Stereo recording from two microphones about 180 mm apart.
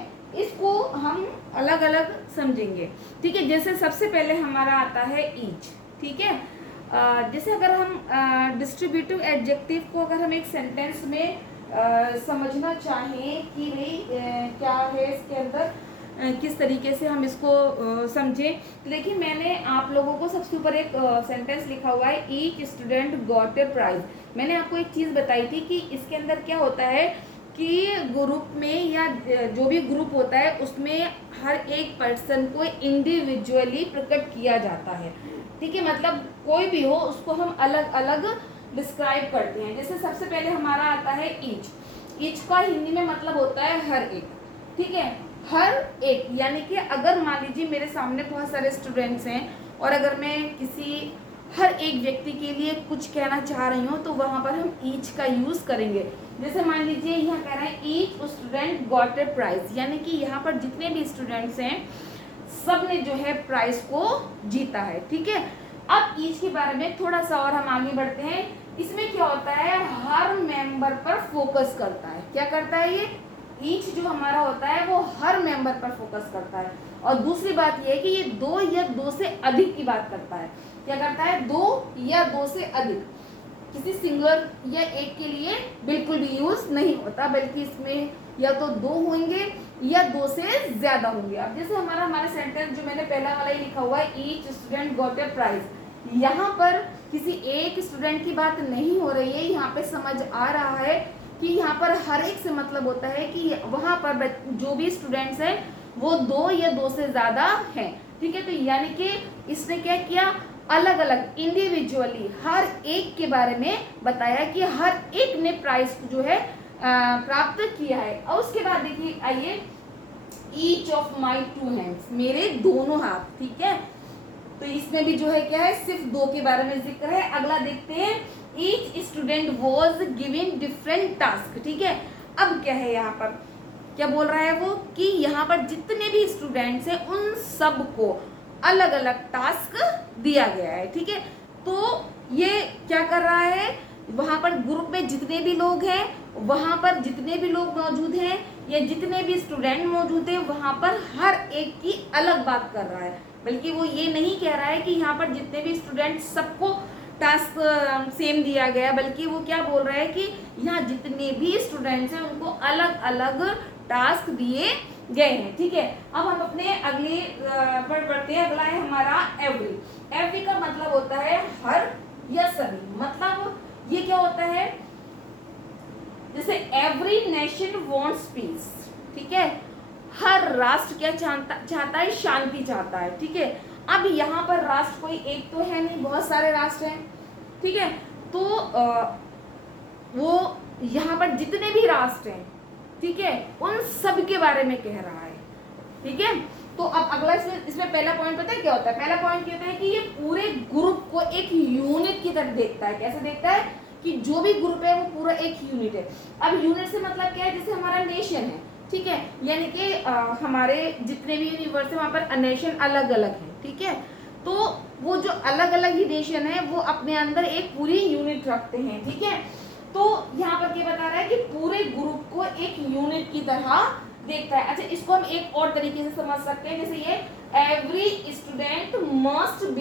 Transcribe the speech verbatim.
इसको हम अलग अलग समझेंगे, ठीक है। जैसे सबसे पहले हमारा आता है ईच, ठीक है। जैसे अगर हम डिस्ट्रीब्यूटिव एडजेक्टिव को अगर हम एक सेंटेंस में आ, समझना चाहें कि भाई क्या है इसके अंदर, आ, किस तरीके से हम इसको समझें, तो देखिए मैंने आप लोगों को सबसे ऊपर एक सेंटेंस लिखा हुआ है, each student got a prize. मैंने आपको एक चीज़ बताई थी कि इसके अंदर क्या होता है कि ग्रुप में या जो भी ग्रुप होता है उसमें हर एक पर्सन को इंडिविजुअली प्रकट किया जाता है, ठीक है। मतलब कोई भी हो उसको हम अलग अलग डिस्क्राइब करते हैं। जैसे सबसे पहले हमारा आता है ईच। ईच का हिंदी में मतलब होता है हर एक, ठीक है। हर एक यानी कि अगर मान लीजिए मेरे सामने बहुत सारे स्टूडेंट्स हैं और अगर मैं किसी हर एक व्यक्ति के लिए कुछ कहना चाह रही हूँ तो वहाँ पर हम ईच का यूज़ करेंगे। जैसे मान लीजिए यहाँ कह रहे हैं each student got a prize, यानी कि यहाँ पर जितने भी स्टूडेंट्स हैं सब ने जो है प्राइज को जीता है, ठीक है। अब ईच के बारे में थोड़ा सा और हम आगे बढ़ते हैं। इसमें क्या होता है, हर मेंबर पर फोकस करता है। क्या करता है ये ईच जो हमारा होता है वो हर मेंबर पर फोकस करता है। और दूसरी बात ये है कि ये दो या दो से अधिक की बात करता है। क्या करता है, दो या दो से अधिक, किसी सिंगल या एक के लिए बिल्कुल भी यूज नहीं होता, बल्कि इसमें या तो दो होंगे या दो से ज्यादा होंगे। अब जैसे हमारा हमारा सेंटेंस जो मैंने पहला वाला ही लिखा हुआ है, each student got a prize, यहाँ पर किसी एक स्टूडेंट की बात नहीं हो रही है। यहाँ पे समझ आ रहा है कि यहाँ पर हर एक से मतलब होता है कि वहाँ पर जो भी स्टूडेंट्स हैं वो दो या दो से ज़्यादा हैं, ठीक है। तो यानी कि इसने क्या किया, अलग अलग इंडिविजुअली हर एक के बारे में बताया कि हर एक ने प्राइज जो है प्राप्त किया है। और उसके बाद देखिए आइए, each of my to hands, मेरे दोनों हाथ, ठीक है। तो इसमें भी जो है क्या है, सिर्फ दो के बारे में जिक्र है। अगला देखते हैं, each student was given different task, ठीक है। अब क्या है यहाँ पर, क्या बोल रहा है वो कि यहाँ पर जितने भी स्टूडेंट्स हैं उन सब को अलग अलग टास्क दिया गया है, ठीक है। तो ये क्या कर रहा है, वहाँ पर ग्रुप में जितने भी लोग हैं, वहाँ पर जितने भी लोग मौजूद हैं या जितने भी स्टूडेंट मौजूद हैं, वहाँ पर हर एक की अलग बात कर रहा है। बल्कि वो ये नहीं कह रहा है कि यहाँ पर जितने भी स्टूडेंट सबको टास्क सेम दिया गया, बल्कि वो क्या बोल रहा है कि यहाँ जितने भी स्टूडेंट्स हैं उनको अलग अलग टास्क दिए गए हैं, ठीक है। अब हम अपने अगले पर बढ़ते हैं। अगला है हमारा एवरी। एवरी का मतलब होता है हर या सभी। मतलब ये क्या होता है, जैसे एवरी नेशन वांट्स पीस, ठीक है। हर राष्ट्र क्या चाहता चाहता है, शांति चाहता है, ठीक है। अब यहाँ पर राष्ट्र कोई एक तो है नहीं, बहुत सारे राष्ट्र हैं, ठीक है। तो आ, वो यहाँ पर जितने भी राष्ट्र हैं, ठीक है, उन सब के बारे में कह रहा है, ठीक है। तो अब अगला इसमें इसमें पहला पॉइंट पता है क्या होता है, पहला पॉइंट कहता है कि ये पूरे ग्रुप को एक यूनिट की तरह देखता है। कैसे देखता है कि जो भी ग्रुप है वो पूरा एक यूनिट है। अब यूनिट से मतलब क्या है, जैसे हमारा नेशन है, ठीक है, यानी कि हमारे जितने भी यूनिवर्स है वहाँ पर नेशन अलग अलग है, ठीक है। तो वो जो अलग अलग ही नेशन है वो अपने अंदर एक पूरी यूनिट रखते हैं, ठीक है। तो यहाँ पर क्या बता रहा है कि पूरे ग्रुप को एक यूनिट की तरह देखता है। अच्छा, इसको हम एक और तरीके से समझ सकते हैं, जैसे ये एवरी स्टूडेंट मस्ट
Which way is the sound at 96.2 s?
15° left (ahead or behind).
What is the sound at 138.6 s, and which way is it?
A woman's voice, centre (ahead or behind).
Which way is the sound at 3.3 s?
70° left (ahead or behind).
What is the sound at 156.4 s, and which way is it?
A woman's voice, centre (ahead or behind).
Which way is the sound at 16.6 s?
70° left (ahead or behind).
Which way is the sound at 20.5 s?
50° left (ahead or behind).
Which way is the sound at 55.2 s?
Centre (ahead or behind).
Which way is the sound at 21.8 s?
50° left (ahead or behind).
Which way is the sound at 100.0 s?
20° left (ahead or behind).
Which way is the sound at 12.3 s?
40° left (ahead or behind).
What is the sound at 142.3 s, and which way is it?
A woman's voice, 5° left (ahead or behind).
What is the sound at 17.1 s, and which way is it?
A woman's voice, 85° left.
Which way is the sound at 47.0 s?
10° left (ahead or behind).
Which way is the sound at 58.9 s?
Centre (ahead or behind).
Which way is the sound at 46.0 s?
20° left (ahead or behind).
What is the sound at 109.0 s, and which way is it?
A woman's voice, 10° left (ahead or behind).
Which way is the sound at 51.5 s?
5° right (ahead or behind).